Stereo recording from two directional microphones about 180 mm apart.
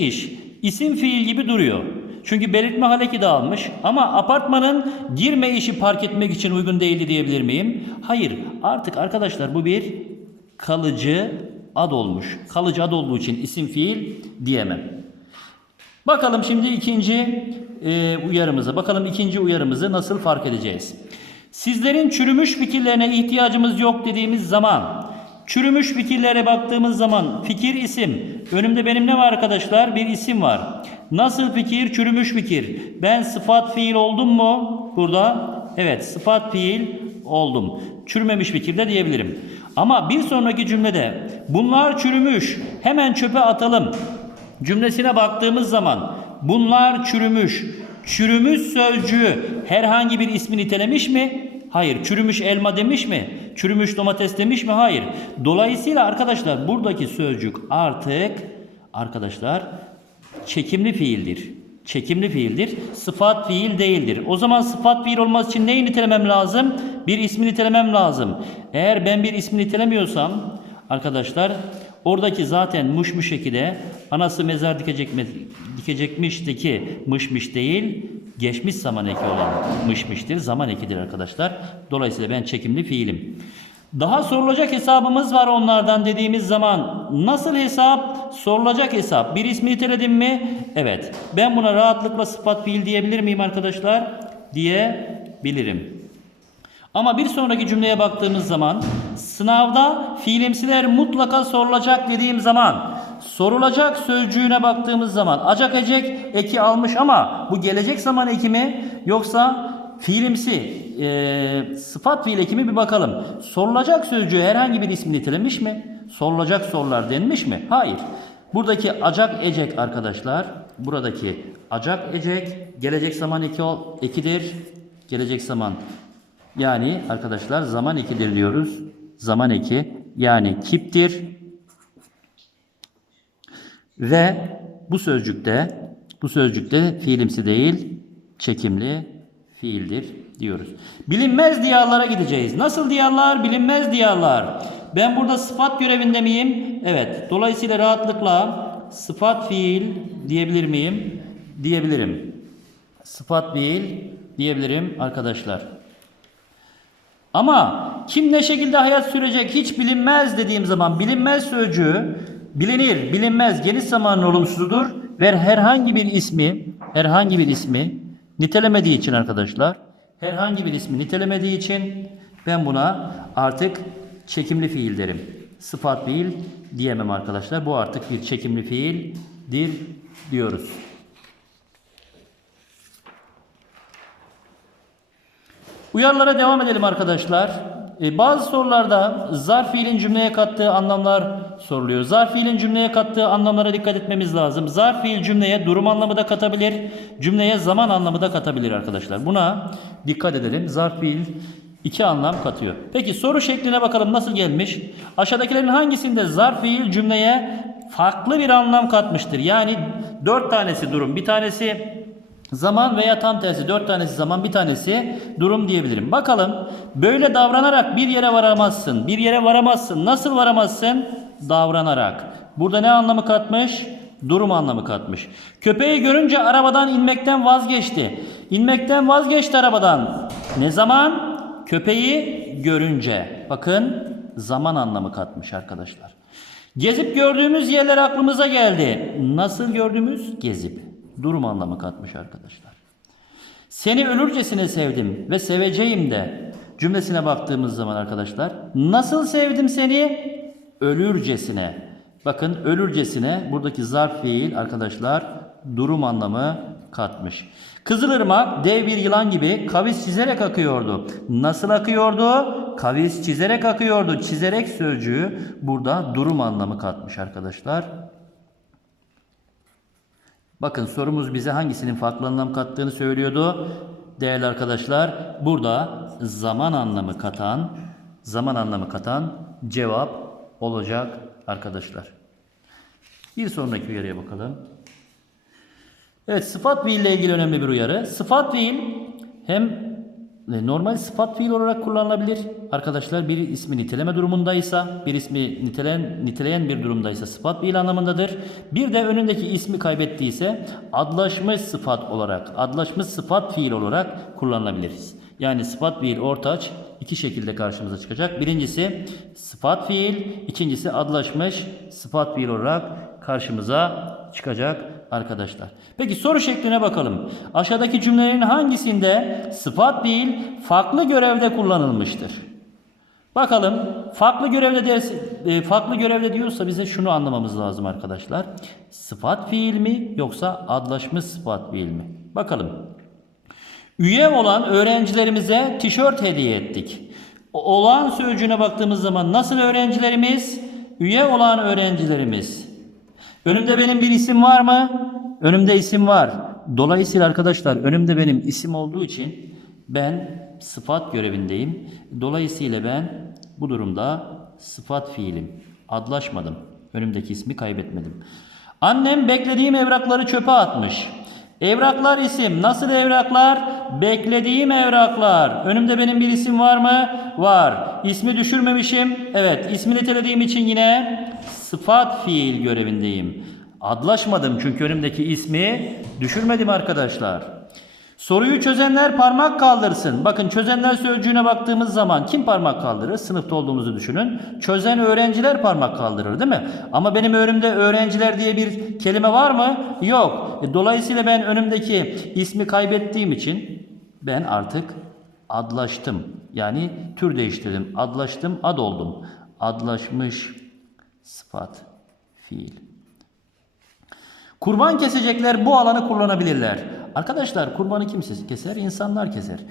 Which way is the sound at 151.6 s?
20° left (ahead or behind).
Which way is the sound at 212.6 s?
20° left (ahead or behind).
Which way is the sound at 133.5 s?
20° left (ahead or behind).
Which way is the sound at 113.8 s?
25° left (ahead or behind).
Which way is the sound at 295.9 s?
25° left (ahead or behind).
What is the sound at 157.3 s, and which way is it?
A man's voice, 25° left (ahead or behind).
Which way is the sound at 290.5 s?
25° left (ahead or behind).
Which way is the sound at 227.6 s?
25° left (ahead or behind).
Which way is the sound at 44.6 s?
50° left (ahead or behind).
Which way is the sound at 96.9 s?
35° left (ahead or behind).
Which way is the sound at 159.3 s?
25° left (ahead or behind).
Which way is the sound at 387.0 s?
20° left (ahead or behind).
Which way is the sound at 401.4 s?
20° left (ahead or behind).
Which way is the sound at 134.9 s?
25° left (ahead or behind).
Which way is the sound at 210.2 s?
15° left (ahead or behind).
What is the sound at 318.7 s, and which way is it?
A man's voice, 25° left (ahead or behind).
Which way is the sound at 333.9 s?
35° left (ahead or behind).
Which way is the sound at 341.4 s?
30° left (ahead or behind).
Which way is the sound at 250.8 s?
25° left (ahead or behind).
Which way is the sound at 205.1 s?
30° left (ahead or behind).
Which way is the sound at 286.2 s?
20° left (ahead or behind).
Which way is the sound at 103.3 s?
30° left (ahead or behind).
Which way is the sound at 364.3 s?
25° left (ahead or behind).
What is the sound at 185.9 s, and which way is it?
A man's voice, 25° left (ahead or behind).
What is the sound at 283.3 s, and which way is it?
A man's voice, 20° left (ahead or behind).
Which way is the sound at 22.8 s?
30° left (ahead or behind).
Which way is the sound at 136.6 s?
25° left (ahead or behind).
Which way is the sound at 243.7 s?
30° left (ahead or behind).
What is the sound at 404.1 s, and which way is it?
A man's voice, 25° left (ahead or behind).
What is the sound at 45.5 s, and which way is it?
A man's voice, 40° left (ahead or behind).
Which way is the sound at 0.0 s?
35° left (ahead or behind).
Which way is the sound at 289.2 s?
25° left (ahead or behind).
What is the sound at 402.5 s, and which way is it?
A man's voice, 20° left (ahead or behind).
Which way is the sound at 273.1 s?
25° left (ahead or behind).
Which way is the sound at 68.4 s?
35° left (ahead or behind).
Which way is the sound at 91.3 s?
35° left (ahead or behind).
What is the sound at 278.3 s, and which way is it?
A man's voice, 15° left (ahead or behind).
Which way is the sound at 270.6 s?
20° left (ahead or behind).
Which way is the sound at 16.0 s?
25° left (ahead or behind).